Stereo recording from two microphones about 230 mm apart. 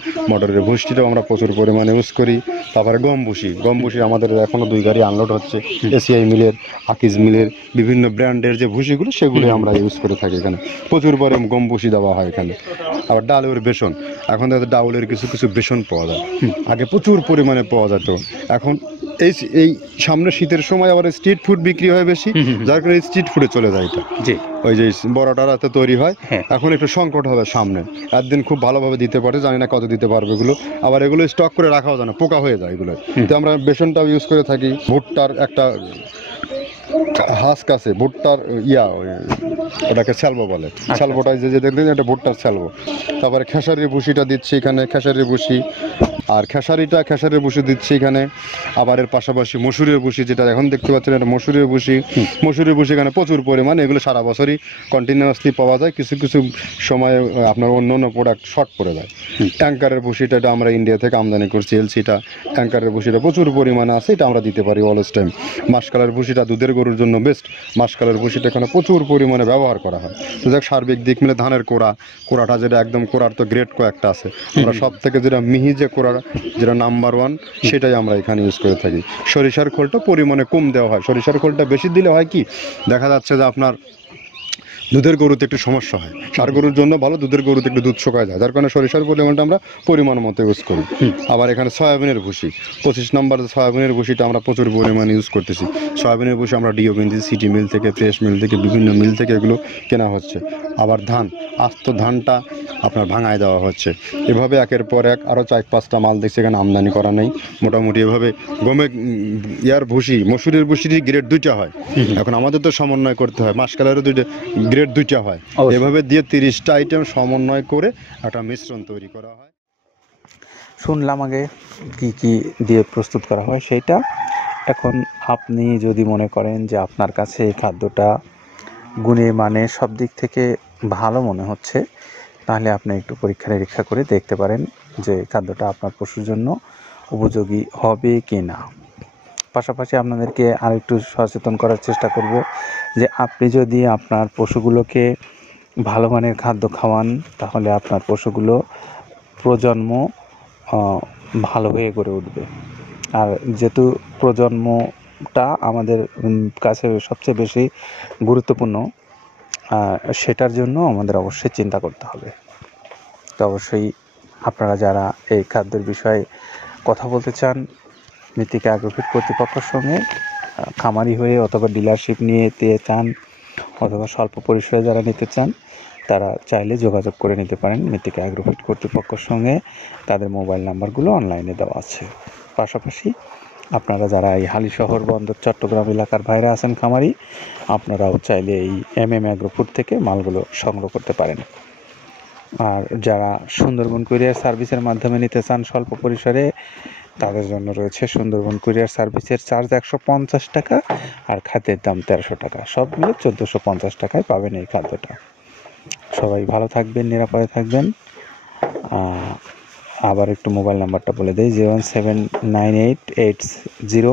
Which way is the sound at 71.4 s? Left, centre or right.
Right.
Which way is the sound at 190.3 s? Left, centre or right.
Left.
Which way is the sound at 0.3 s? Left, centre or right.
Right.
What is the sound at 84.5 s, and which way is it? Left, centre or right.
Speech, right.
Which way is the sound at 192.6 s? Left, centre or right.
Left.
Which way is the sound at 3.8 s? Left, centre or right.
Right.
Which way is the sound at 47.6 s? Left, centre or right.
Right.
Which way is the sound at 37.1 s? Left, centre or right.
Right.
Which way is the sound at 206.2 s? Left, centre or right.
Left.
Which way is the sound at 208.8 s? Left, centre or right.
Left.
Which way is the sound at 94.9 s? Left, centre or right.
Right.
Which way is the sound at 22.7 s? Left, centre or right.
Right.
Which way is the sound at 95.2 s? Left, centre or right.
Right.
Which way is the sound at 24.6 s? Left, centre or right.
Right.